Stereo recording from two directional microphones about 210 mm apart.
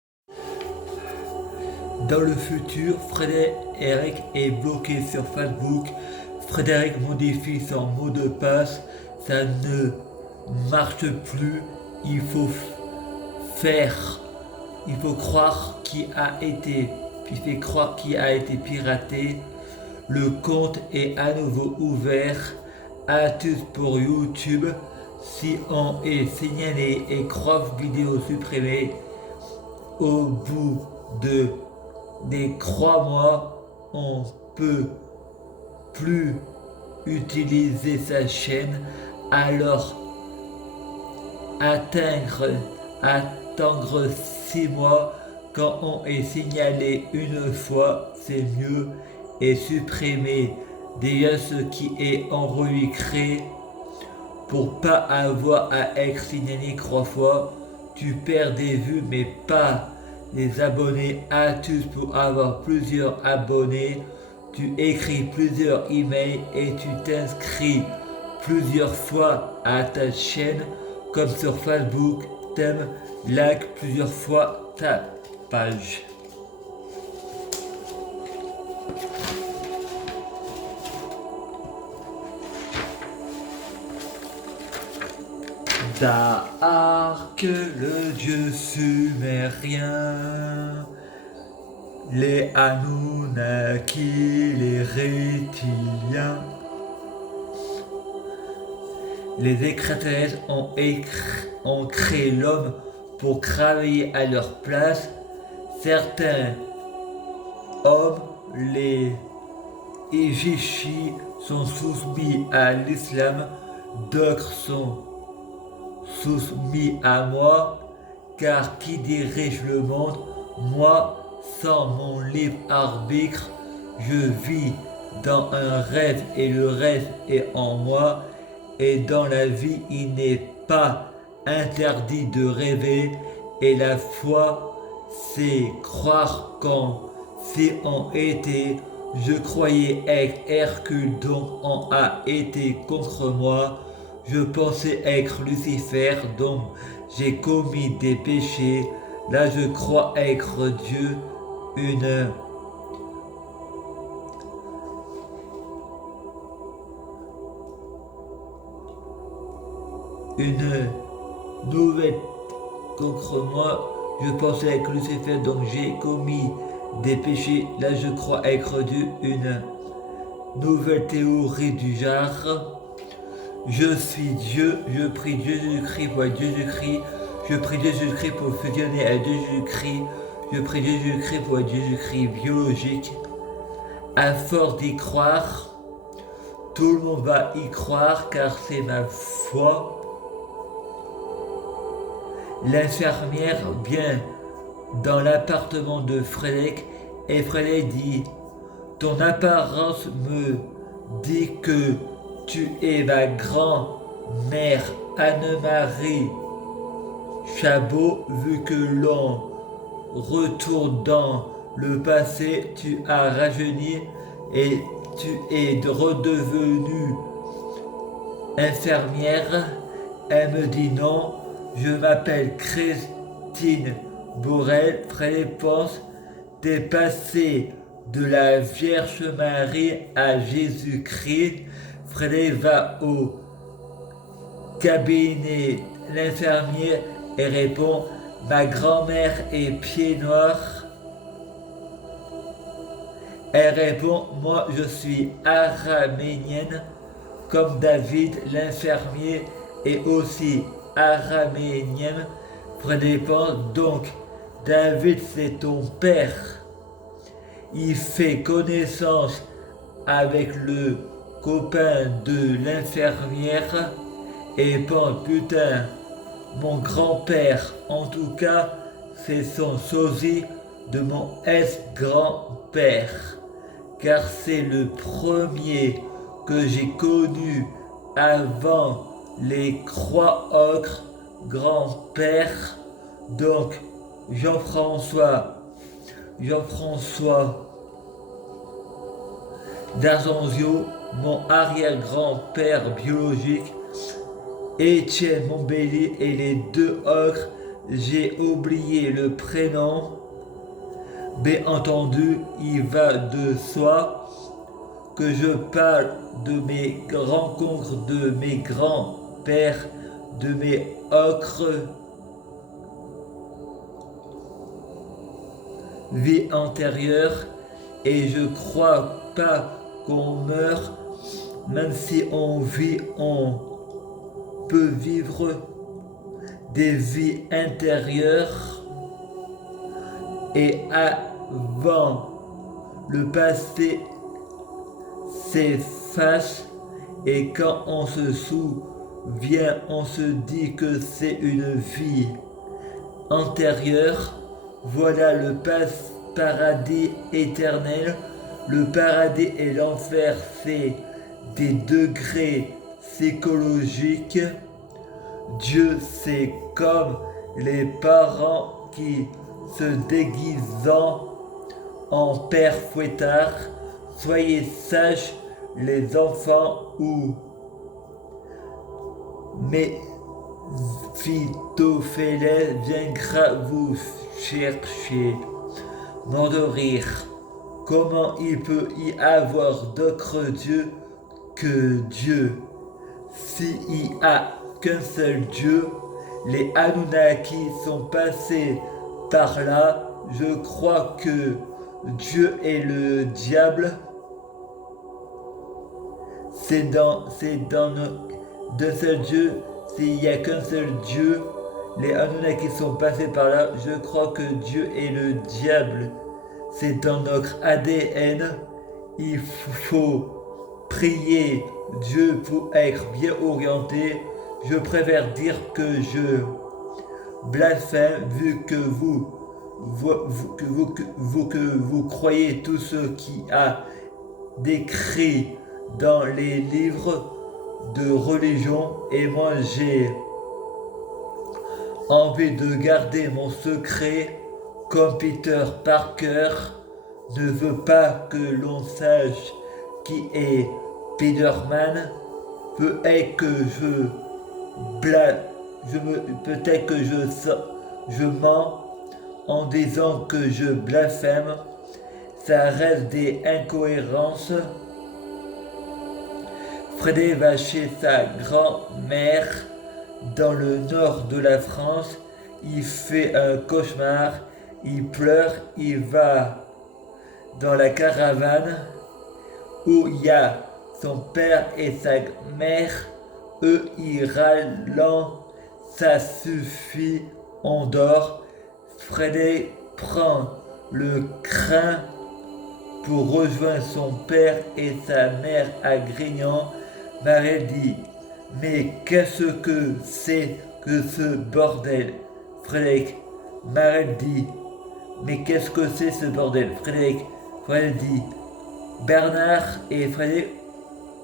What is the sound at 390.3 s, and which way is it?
A man's voice, 55° left (ahead or behind).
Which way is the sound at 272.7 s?
55° left (ahead or behind).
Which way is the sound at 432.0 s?
55° left (ahead or behind).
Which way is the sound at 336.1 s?
55° left (ahead or behind).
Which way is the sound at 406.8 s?
55° left (ahead or behind).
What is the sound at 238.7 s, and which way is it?
A man's voice, 55° left (ahead or behind).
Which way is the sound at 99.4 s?
55° left (ahead or behind).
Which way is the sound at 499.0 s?
55° left (ahead or behind).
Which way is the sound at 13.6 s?
55° left (ahead or behind).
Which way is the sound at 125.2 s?
55° left (ahead or behind).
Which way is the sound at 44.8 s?
55° left (ahead or behind).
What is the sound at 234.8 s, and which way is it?
Speech, 55° left (ahead or behind).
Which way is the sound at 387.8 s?
55° left (ahead or behind).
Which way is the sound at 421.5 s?
55° left (ahead or behind).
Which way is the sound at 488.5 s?
55° left (ahead or behind).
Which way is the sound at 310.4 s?
55° left (ahead or behind).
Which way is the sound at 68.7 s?
55° left (ahead or behind).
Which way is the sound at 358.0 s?
55° left (ahead or behind).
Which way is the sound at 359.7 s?
55° left (ahead or behind).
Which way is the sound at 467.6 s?
55° left (ahead or behind).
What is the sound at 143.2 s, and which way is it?
A man's voice, 55° left (ahead or behind).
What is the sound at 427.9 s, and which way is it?
A man's voice, 50° left (ahead or behind).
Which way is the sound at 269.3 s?
50° left (ahead or behind).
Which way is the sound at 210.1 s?
55° left (ahead or behind).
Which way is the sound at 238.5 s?
55° left (ahead or behind).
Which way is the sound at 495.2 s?
55° left (ahead or behind).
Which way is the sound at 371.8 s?
55° left (ahead or behind).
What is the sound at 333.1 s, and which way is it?
Speech, 55° left (ahead or behind).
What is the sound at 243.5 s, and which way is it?
A man's voice, 55° left (ahead or behind).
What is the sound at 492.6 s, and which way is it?
Speech, 55° left (ahead or behind).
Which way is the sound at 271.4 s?
55° left (ahead or behind).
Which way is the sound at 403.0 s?
50° left (ahead or behind).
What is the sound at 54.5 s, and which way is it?
A man's voice, 55° left (ahead or behind).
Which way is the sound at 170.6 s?
55° left (ahead or behind).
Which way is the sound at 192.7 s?
55° left (ahead or behind).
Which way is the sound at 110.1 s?
55° left (ahead or behind).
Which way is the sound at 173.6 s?
55° left (ahead or behind).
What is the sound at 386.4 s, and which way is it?
A man's voice, 55° left (ahead or behind).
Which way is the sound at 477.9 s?
55° left (ahead or behind).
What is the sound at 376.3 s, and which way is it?
A man's voice, 55° left (ahead or behind).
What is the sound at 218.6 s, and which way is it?
A man's voice, 55° left (ahead or behind).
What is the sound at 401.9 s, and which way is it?
Music, 55° left (ahead or behind).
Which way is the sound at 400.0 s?
55° left (ahead or behind).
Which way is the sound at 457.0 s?
55° left (ahead or behind).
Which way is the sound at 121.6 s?
55° left (ahead or behind).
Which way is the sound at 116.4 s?
55° left (ahead or behind).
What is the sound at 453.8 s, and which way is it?
Speech, 55° left (ahead or behind).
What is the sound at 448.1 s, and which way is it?
A man's voice, 55° left (ahead or behind).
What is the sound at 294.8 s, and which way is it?
Speech, 55° left (ahead or behind).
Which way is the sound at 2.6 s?
55° left (ahead or behind).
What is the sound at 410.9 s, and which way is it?
Speech, 55° left (ahead or behind).